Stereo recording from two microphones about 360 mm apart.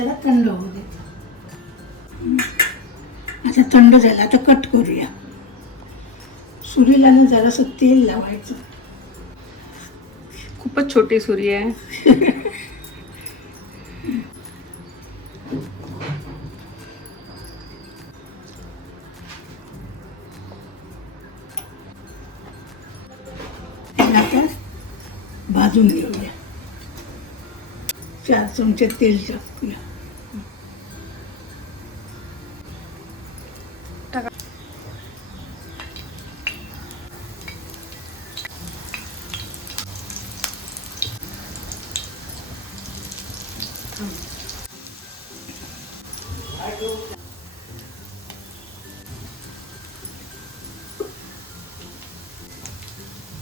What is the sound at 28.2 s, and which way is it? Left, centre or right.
Speech, left.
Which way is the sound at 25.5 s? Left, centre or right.
Left.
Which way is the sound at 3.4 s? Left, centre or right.
Centre.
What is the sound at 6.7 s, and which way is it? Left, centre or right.
Speech, left.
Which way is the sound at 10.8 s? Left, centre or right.
Centre.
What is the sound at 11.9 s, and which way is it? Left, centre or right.
Laughter, centre.